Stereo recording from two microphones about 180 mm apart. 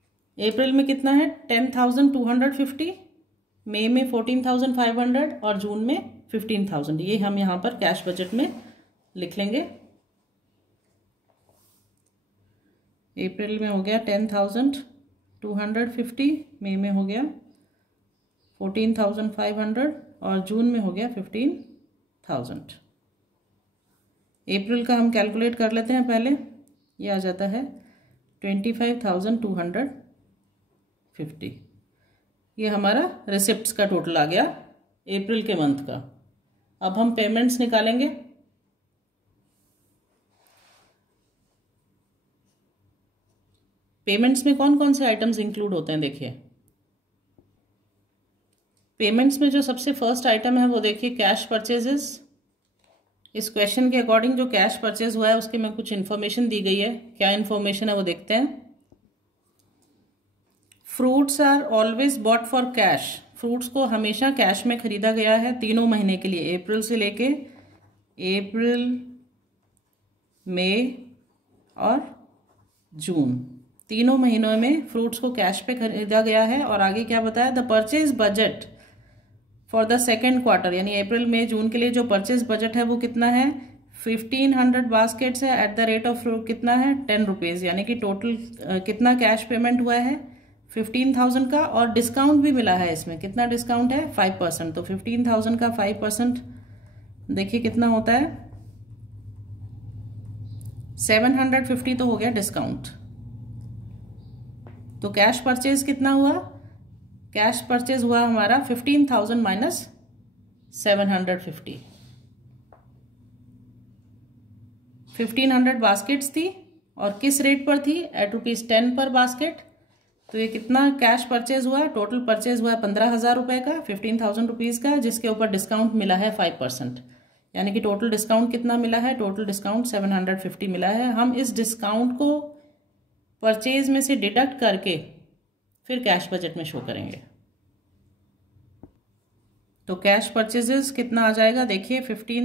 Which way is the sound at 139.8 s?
50° right (ahead or behind).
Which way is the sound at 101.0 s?
55° right (ahead or behind).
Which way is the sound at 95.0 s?
55° right (ahead or behind).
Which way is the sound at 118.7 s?
45° right (ahead or behind).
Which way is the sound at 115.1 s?
55° right (ahead or behind).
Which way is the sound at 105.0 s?
55° right (ahead or behind).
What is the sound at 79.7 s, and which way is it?
A woman's voice, 50° right (ahead or behind).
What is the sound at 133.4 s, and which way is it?
Speech, 45° right (ahead or behind).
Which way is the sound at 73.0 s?
55° right (ahead or behind).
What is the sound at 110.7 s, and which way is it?
A woman's voice, 40° right (ahead or behind).